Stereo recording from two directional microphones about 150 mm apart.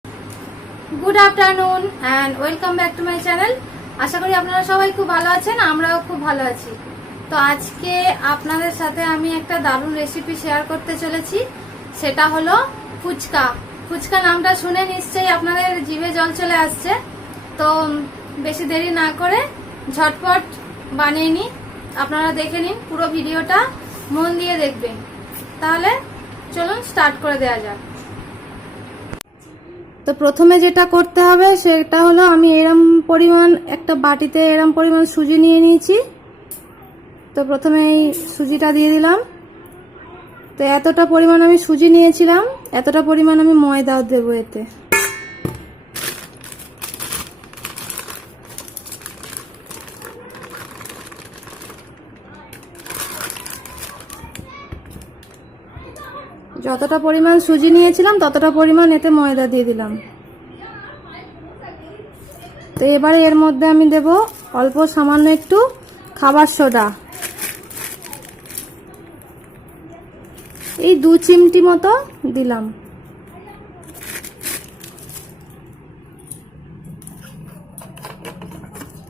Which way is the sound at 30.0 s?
25° right (ahead or behind).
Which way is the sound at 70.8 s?
20° right (ahead or behind).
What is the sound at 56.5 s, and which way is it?
A woman's voice, 15° right (ahead or behind).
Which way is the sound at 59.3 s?
25° right (ahead or behind).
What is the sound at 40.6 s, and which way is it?
A woman's voice, 25° right (ahead or behind).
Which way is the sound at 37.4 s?
20° right (ahead or behind).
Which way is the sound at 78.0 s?
Centre (ahead or behind).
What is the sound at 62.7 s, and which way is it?
Speech, 20° right (ahead or behind).